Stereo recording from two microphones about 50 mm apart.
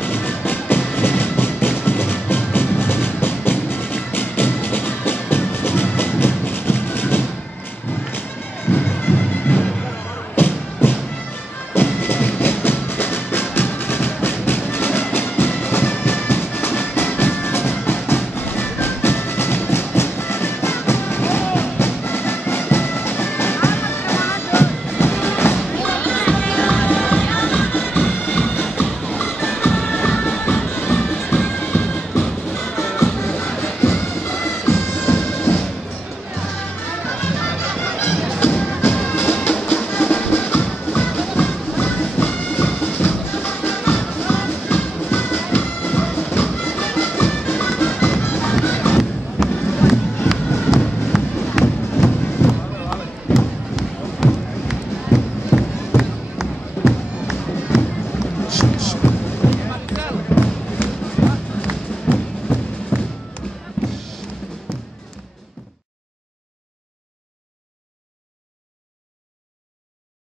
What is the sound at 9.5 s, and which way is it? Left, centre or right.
Music, left.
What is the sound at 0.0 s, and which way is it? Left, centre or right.
Music, left.